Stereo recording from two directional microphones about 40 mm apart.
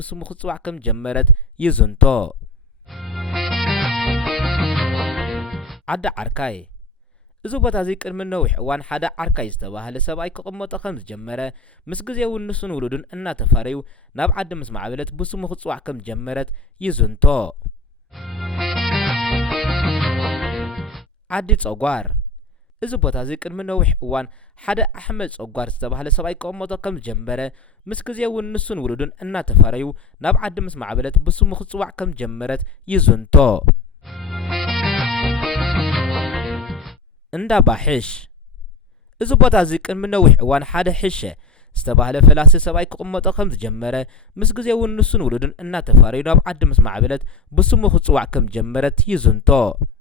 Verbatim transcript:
ስሙ ክጽዋዕ ከም ጀመረት ይዝንቶ ዓዲ ዓርካይ እዚ ቦታ እዚ ቅድሚ ነዊሕ እዋን ሓደ ዓርካይ ዝተባህለ ሰብኣይ ክቕመጦ ከም ዝጀመረ ምስ ግዜ እውን ንሱን ውሉድን እናተፋረዩ ናብ ዓዲ ምስ ማዕበለት ብስሙ ክጽዋዕ ከም ጀመረት ይዝንቶ ዓዲ ጸጓር እዚ ቦታ እዚ ቅድሚ ነዊሕ እዋን ሓደ ኣሕመድ ጸጓር ዝተባህለ ሰብኣይ ክቕመጦ ከም ዝጀመረ ምስ ግዜ እውን ንሱን ውሉድን እናተፋረዩ ናብ ዓዲ ምስ ማዕበለት ብስሙ ክጽዋዕ ከም ጀመረት ይዝንቶ እንዳ ባሕሽ እዚ ቦታ እዚ ቅድሚ ነዊሕ እዋን ሓደ ሕሸ ዝተባህለ ፈላሲ ሰብኣይ ክቕመጦ ከም ዝጀመረ ምስ ግዜ እውን ንሱን ውሉድን እናተፋረዩ ናብ ዓዲ ምስ ማዕበለት ብስሙ ክጽዋዕ ከም ጀመረት ይዝንቶ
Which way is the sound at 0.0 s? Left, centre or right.
Left.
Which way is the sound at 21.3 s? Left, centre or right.
Left.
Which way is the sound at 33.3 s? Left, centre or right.
Left.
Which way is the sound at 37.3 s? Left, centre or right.
Left.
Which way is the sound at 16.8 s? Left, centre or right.
Left.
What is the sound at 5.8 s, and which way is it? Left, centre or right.
Speech, left.